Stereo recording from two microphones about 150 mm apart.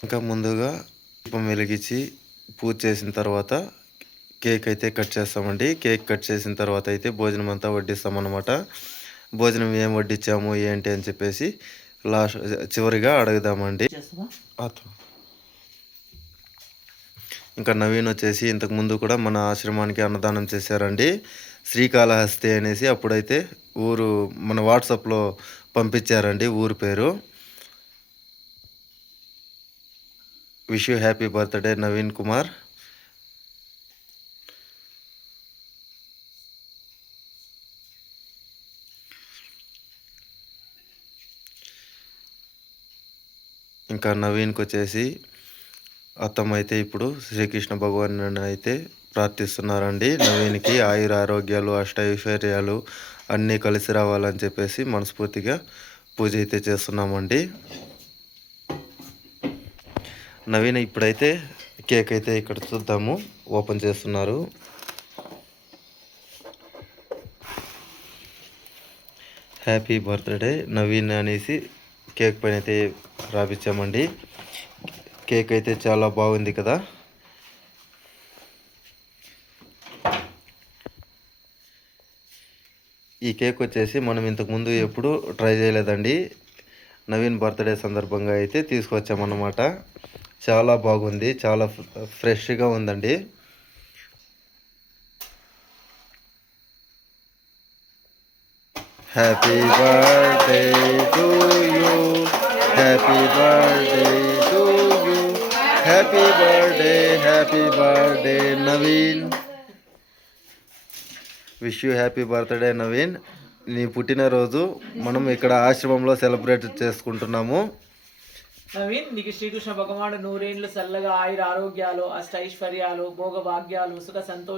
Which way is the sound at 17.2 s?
5° left (ahead or behind).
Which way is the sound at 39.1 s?
5° left (ahead or behind).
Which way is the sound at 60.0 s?
5° left (ahead or behind).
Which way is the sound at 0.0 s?
5° left (ahead or behind).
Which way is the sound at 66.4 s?
15° right (ahead or behind).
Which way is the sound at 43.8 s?
5° left (ahead or behind).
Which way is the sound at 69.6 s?
5° left (ahead or behind).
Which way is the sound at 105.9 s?
Centre (ahead or behind).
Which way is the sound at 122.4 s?
30° right (ahead or behind).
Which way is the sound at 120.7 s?
30° right (ahead or behind).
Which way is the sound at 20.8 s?
5° left (ahead or behind).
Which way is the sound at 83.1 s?
Centre (ahead or behind).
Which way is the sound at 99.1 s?
Centre (ahead or behind).